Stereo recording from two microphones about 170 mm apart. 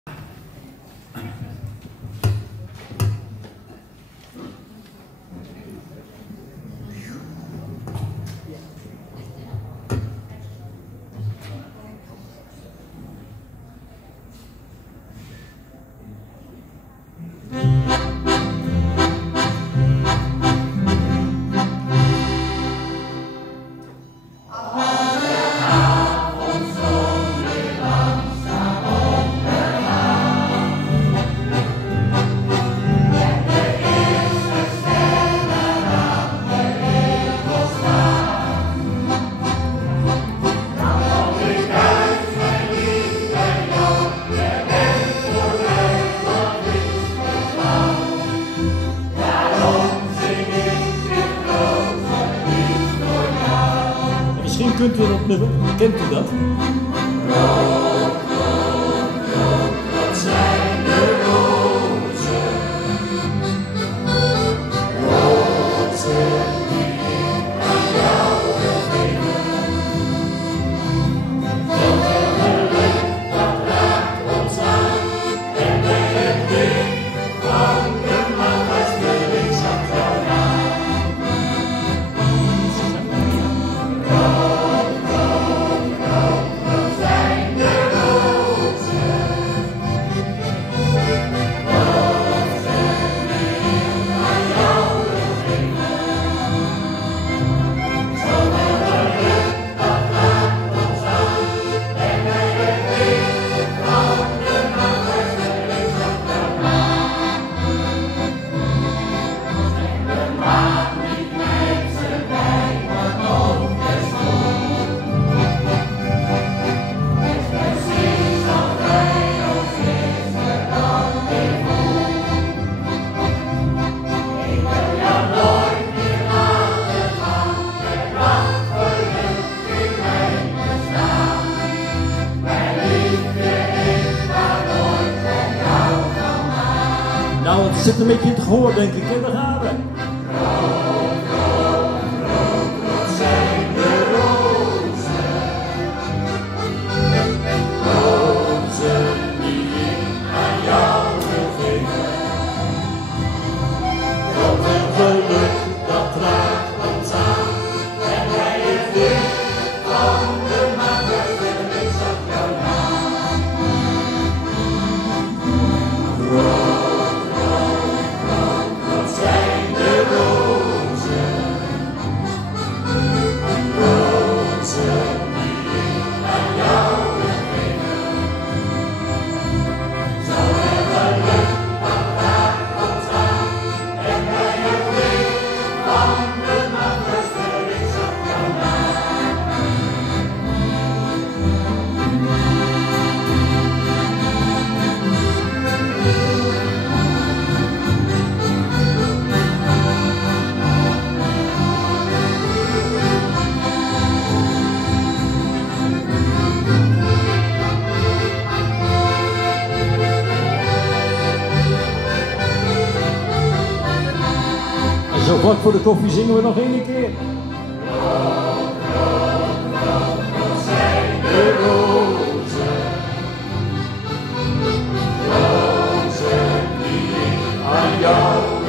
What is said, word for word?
Kunt u dat nummer? Kent u dat? Rook, rook, rook, dat zijn de rozen. Rozen die ik aan jou wil geven. Dat geluk, dat raakt ons aan. En bij het licht van de maan luister ik zacht jou na. Nou, het zit een beetje in het gehoor, denk ik. En daar gaan we. Rook, rook, rook, dat zijn de rozen. Rozen die ik aan jou wil geven. Dat een geluk, dat raakt ons aan. En bij het licht van de maan luister ik zacht jou na. Zo vlak voor de koffie zingen we nog één keer. Rook, rook, rook, dat zijn de rozen. Rozen die ik aan jou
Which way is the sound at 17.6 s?
35° left (ahead or behind).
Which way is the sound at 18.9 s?
35° left (ahead or behind).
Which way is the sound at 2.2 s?
40° left (ahead or behind).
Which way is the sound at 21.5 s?
40° left (ahead or behind).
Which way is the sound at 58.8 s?
35° left (ahead or behind).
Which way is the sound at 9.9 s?
40° left (ahead or behind).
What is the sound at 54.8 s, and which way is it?
Music, 40° left (ahead or behind).